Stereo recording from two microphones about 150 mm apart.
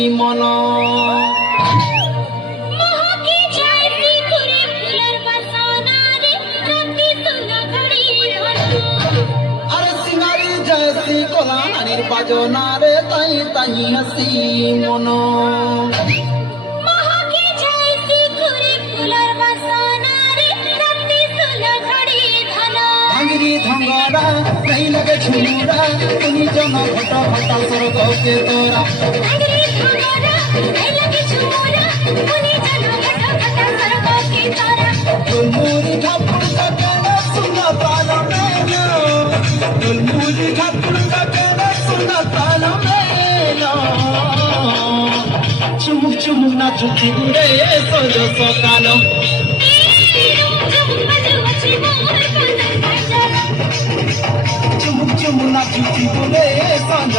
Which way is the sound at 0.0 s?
35° left (ahead or behind).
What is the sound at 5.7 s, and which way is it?
Music, 35° left (ahead or behind).